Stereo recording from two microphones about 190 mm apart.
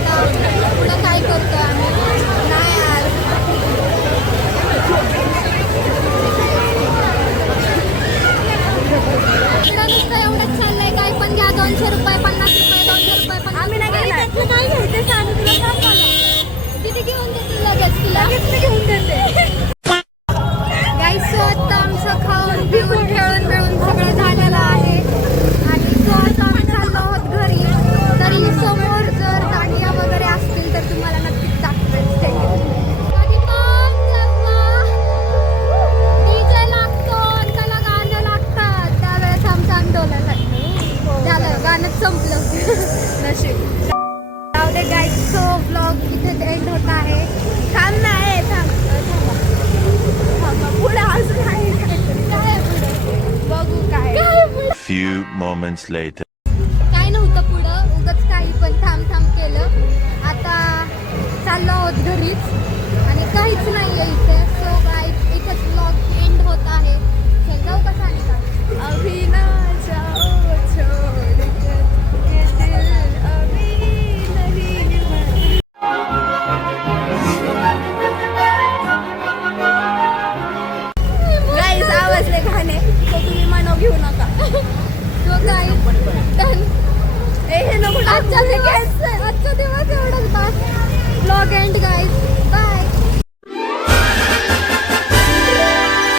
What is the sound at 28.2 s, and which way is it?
Vehicle, 20° left (ahead or behind).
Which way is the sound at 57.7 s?
15° left (ahead or behind).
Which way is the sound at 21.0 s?
15° left (ahead or behind).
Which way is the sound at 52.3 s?
20° right (ahead or behind).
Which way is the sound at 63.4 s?
15° left (ahead or behind).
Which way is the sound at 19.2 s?
40° left (ahead or behind).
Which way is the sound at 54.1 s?
25° right (ahead or behind).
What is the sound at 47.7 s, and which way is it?
Vehicle, 5° left (ahead or behind).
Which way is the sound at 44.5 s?
10° right (ahead or behind).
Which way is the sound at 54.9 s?
Centre (ahead or behind).